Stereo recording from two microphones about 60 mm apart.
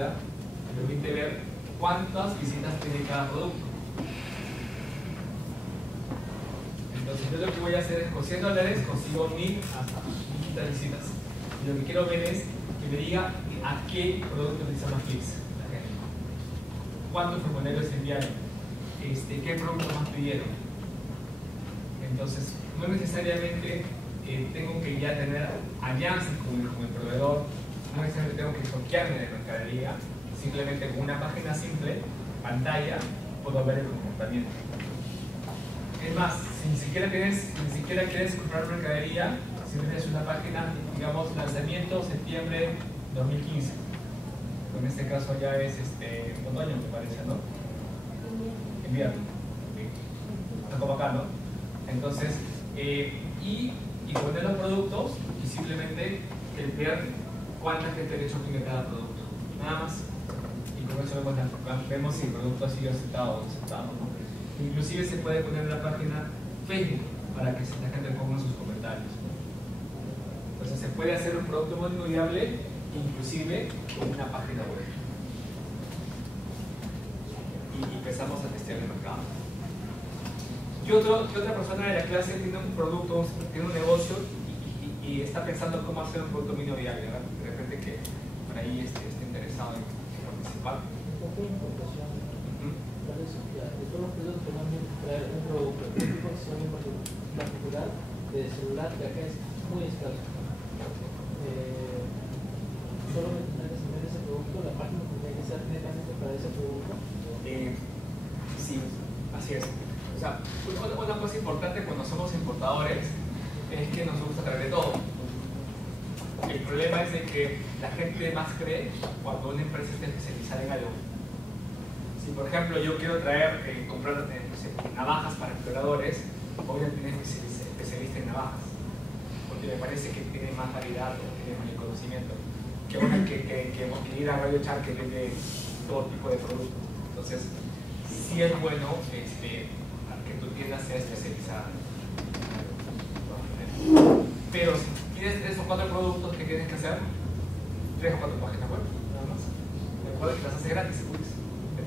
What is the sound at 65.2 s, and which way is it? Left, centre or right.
A man's voice, centre.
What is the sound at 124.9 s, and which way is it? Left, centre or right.
A man's voice, centre.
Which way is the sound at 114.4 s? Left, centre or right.
Centre.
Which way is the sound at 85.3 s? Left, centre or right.
Centre.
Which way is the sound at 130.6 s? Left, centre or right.
Centre.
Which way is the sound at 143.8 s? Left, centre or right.
Left.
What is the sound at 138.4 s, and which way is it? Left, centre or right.
Speech, centre.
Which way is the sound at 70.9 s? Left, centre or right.
Centre.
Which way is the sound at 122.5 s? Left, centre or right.
Centre.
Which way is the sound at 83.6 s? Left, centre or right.
Centre.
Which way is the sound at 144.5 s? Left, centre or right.
Left.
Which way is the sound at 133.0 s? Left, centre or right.
Centre.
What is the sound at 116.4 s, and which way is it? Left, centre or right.
A man's voice, centre.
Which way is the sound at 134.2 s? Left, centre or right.
Centre.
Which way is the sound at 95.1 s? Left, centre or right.
Centre.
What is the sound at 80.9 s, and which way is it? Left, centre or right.
Speech, centre.